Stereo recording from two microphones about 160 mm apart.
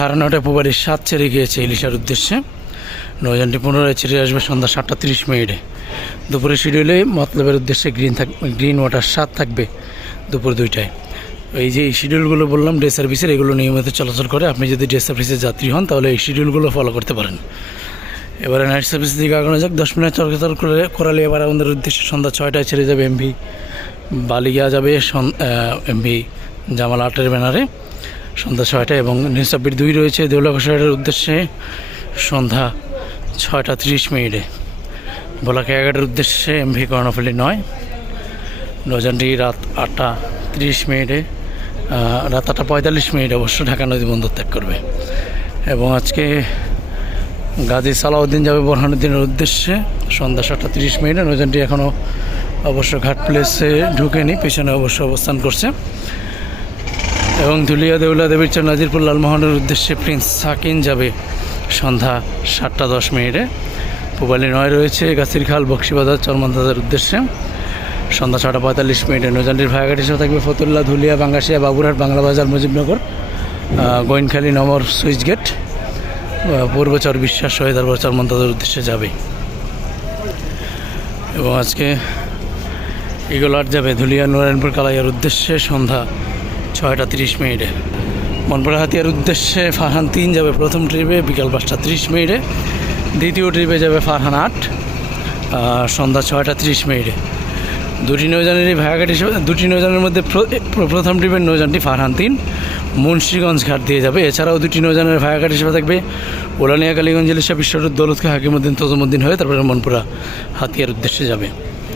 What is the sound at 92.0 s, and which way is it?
Speech, centre (ahead or behind).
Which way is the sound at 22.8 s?
30° right (ahead or behind).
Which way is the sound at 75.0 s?
30° right (ahead or behind).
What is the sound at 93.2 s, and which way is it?
Speech, 10° right (ahead or behind).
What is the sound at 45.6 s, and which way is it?
A man's voice, 5° right (ahead or behind).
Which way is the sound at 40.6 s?
20° right (ahead or behind).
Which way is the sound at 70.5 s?
40° right (ahead or behind).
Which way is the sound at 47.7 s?
15° right (ahead or behind).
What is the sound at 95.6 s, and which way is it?
Speech, centre (ahead or behind).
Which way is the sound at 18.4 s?
5° right (ahead or behind).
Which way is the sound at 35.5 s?
10° right (ahead or behind).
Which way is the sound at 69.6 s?
5° right (ahead or behind).